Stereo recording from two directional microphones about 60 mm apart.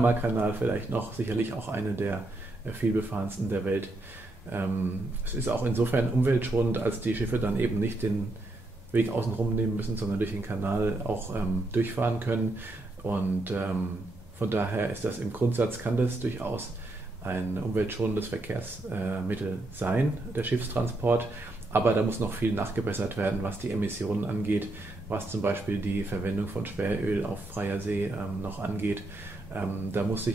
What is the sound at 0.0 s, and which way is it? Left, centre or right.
Speech, right.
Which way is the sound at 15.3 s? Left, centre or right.
Right.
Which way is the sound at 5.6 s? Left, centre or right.
Right.